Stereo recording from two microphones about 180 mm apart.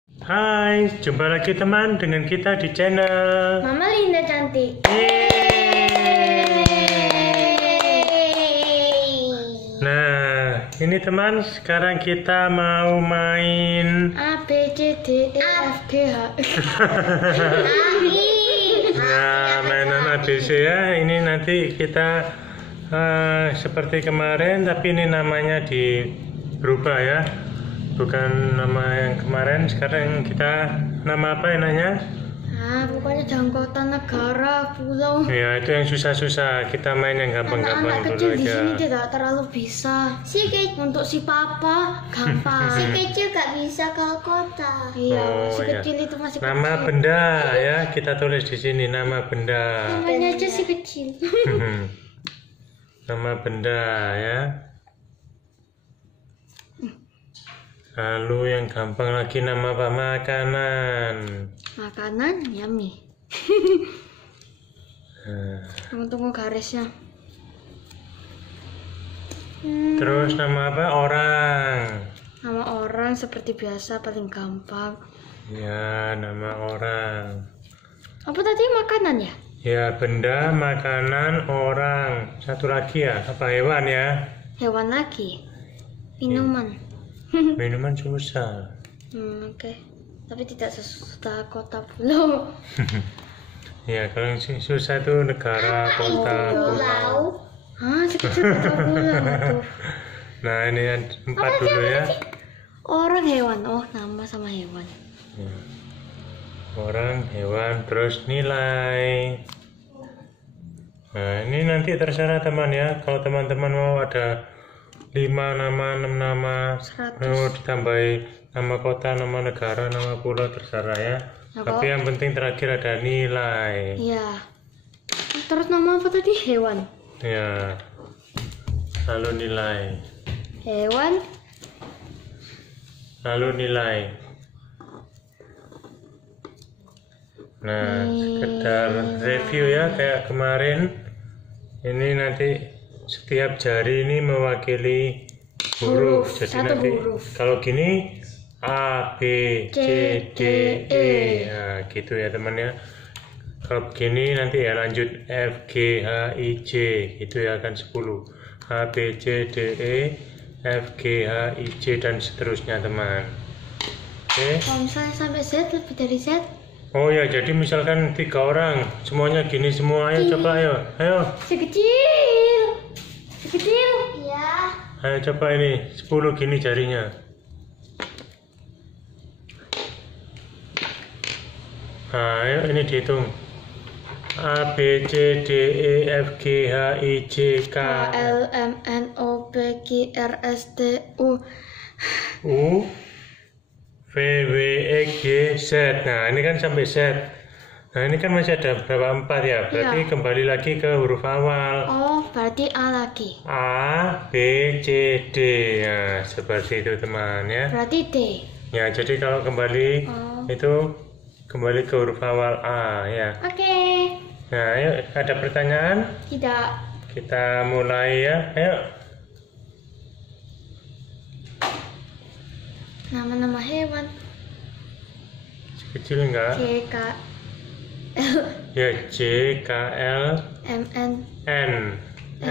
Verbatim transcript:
Hai, jumpa lagi teman dengan kita di channel Mama Linda Cantik. Yeay. Nah, ini teman, sekarang kita mau main A B C D E F G H. Nah, mainan A B C ya. Ini nanti kita uh, seperti kemarin, tapi ini namanya di berubah ya. Bukan nama yang kemarin, sekarang kita nama apa enaknya? Ah, pokoknya jangkauan negara, pulau. Ya, itu yang susah-susah. Kita main yang gampang-gampang dulu aja. Anak kecil di sini tidak terlalu bisa. Si kecil untuk si papa gampang. Si kecil gak bisa ke kota. Iya, oh, si kecil ya. Itu masih kecil. Nama benda ya, kita tulis di sini nama benda. Namanya aja si kecil. Nama benda ya. Lalu yang gampang lagi nama apa? Makanan. Makanan yummy. Nah. Tunggu tunggu garisnya. Hmm. Terus nama apa? Orang. Nama orang seperti biasa paling gampang. Ya, nama orang. Apa tadi makanan ya? Ya, benda, makanan, orang. Satu lagi ya? Apa hewan ya? Hewan lagi. Minuman. Ya. Minuman susah. Hmm, oke. Okay. Tapi tidak sesusah kota pulau. Ya, kalau yang susah itu negara, kota, pulau. Ah, sekecil kota pulau. Nah, ini empat dulu ya. Orang, hewan. Oh, nama sama hewan. Ya. Orang, hewan, terus nilai. Nah, ini nanti terserah teman ya. Kalau teman-teman mau ada lima nama, enam nama, mau ditambahi nama kota, nama negara, nama pulau, terserah ya. Nah, tapi yang penting terakhir ada nilai. Iya. Terus nama apa tadi? Hewan. Ya. Lalu nilai. Hewan. Lalu nilai. Nah, hmm. sekedar review ya kayak kemarin. Ini nanti setiap jari ini mewakili huruf, huruf. Jadi satu nanti huruf. Kalau gini A, B, C, D, E, nah gitu ya teman ya. Kalau begini nanti ya lanjut F, G, H, I, J, gitu ya kan sepuluh. A, B, C, D, E, F, G, H, I, J dan seterusnya teman. Oke. Okay. Kalau misalnya sampai Z, lebih dari Z? Oh ya, jadi misalkan tiga orang semuanya gini semua, ayo coba ayo, ayo. Sekecil. Kecil ya. Ayo coba ini sepuluh gini jarinya. Nah, ayo ini dihitung. A, B, C, D, E, F, G, H, I, J, K, L, M, N, O, P, Q, R, S, T, U, U, V, W, X, Y, Z. Nah, ini kan sampai Z. Nah, ini kan masih ada berapa? Empat ya? Berarti ya. Kembali lagi ke huruf awal. Oh, berarti A lagi. A, B, C, D. Ya, seperti itu teman ya. Berarti D. Ya, jadi kalau kembali oh. itu kembali ke huruf awal A ya. Oke. Okay. Nah, ayo ada pertanyaan? Tidak. Kita mulai ya. Ayo. Nama-nama hewan. Kecil enggak? C, K, L. Ya, C, K, L, M, N, N.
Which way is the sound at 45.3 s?
5° right (ahead or behind).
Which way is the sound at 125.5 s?
50° left (ahead or behind).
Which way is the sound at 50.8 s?
30° left (ahead or behind).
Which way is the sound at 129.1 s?
Centre (ahead or behind).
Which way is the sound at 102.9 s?
35° left (ahead or behind).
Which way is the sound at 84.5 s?
55° left (ahead or behind).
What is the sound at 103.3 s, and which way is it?
Speech, 50° left (ahead or behind).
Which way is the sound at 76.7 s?
5° left (ahead or behind).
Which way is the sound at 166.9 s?
5° right (ahead or behind).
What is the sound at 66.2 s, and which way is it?
A woman's voice, 60° left (ahead or behind).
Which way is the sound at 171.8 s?
65° left (ahead or behind).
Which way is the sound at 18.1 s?
60° right (ahead or behind).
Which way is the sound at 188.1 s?
60° left (ahead or behind).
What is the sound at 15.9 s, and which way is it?
Child singing, 55° left (ahead or behind).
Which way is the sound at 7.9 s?
55° right (ahead or behind).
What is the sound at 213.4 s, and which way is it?
Speech, 65° left (ahead or behind).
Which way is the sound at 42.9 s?
55° right (ahead or behind).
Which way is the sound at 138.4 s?
Centre (ahead or behind).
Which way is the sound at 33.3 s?
60° left (ahead or behind).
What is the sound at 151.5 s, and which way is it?
A man's voice, 5° left (ahead or behind).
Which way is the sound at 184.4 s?
5° left (ahead or behind).